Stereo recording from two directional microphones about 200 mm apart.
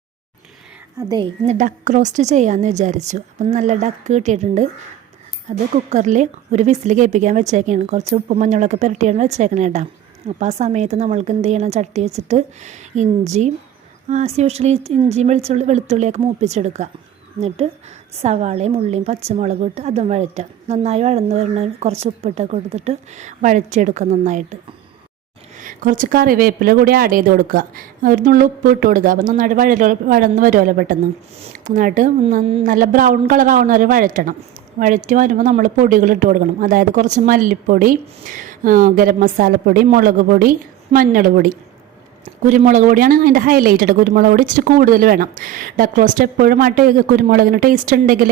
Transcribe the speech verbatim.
അതെ, ഇന്ന് duck roast ചെയ്യാമെന്ന് വിചാരിച്ചു. അപ്പം നല്ല ഡക്ക് കിട്ടിയിട്ടുണ്ട്. അത് കുക്കറിൽ ഒരു വിസിൽ കേൾപ്പിക്കാൻ വെച്ചേക്കാണ്. കുറച്ച് ഉപ്പും മഞ്ഞളൊക്കെ പുരട്ടിയാണ് വെച്ചേക്കണേ കേട്ടോ. അപ്പോൾ ആ സമയത്ത് നമ്മൾക്ക് എന്ത് ചെയ്യണം, ചട്ടി വെച്ചിട്ട് ഇഞ്ചിയും ആസ് യൂഷ്വലി ഇഞ്ചിയും വെളുത്തുള്ളി വെളുത്തുള്ളിയൊക്കെ മൂപ്പിച്ചെടുക്കുക. എന്നിട്ട് സവാളയും ഉള്ളിയും പച്ചമുളകും ഇട്ട് അതും വഴറ്റുക. നന്നായി വഴന്ന് വരണ കുറച്ച് ഉപ്പിട്ടൊക്കെ കൊടുത്തിട്ട് വഴച്ചെടുക്കുക നന്നായിട്ട്. കുറച്ച് കറിവേപ്പില കൂടി ആഡ് ചെയ്ത് കൊടുക്കുക. ഒരു നുള്ളു ഉപ്പ് ഇട്ട് കൊടുക്കുക. അപ്പം നന്നായിട്ട് വഴ വഴന്ന് വരുമല്ലോ പെട്ടെന്ന്. നന്നായിട്ട് നല്ല ബ്രൗൺ കളർ ആവുന്ന വരെ വഴറ്റണം. വഴറ്റി വരുമ്പോൾ നമ്മൾ പൊടികൾ ഇട്ട് കൊടുക്കണം. അതായത് കുറച്ച് മല്ലിപ്പൊടി, ഗരം മസാലപ്പൊടി, മുളക് പൊടി, മഞ്ഞൾ പൊടി, കുരുമുളക് പൊടിയാണ് അതിൻ്റെ ഹൈലൈറ്റഡ്. കുരുമുളക് പൊടി ഇച്ചിരി കൂടുതൽ വേണം. ഡക്ക് റോസ്റ്റ് എപ്പോഴും ആ ടേ കുരുമുളകിന് ടേസ്റ്റ് ഉണ്ടെങ്കിൽ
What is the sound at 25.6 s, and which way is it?
A woman's voice, 40° right (ahead or behind).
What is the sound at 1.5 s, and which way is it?
A woman's voice, 40° right (ahead or behind).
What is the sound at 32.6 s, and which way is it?
Speech, 45° right (ahead or behind).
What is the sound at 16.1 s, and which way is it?
A woman's voice, 35° right (ahead or behind).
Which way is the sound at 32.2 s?
30° right (ahead or behind).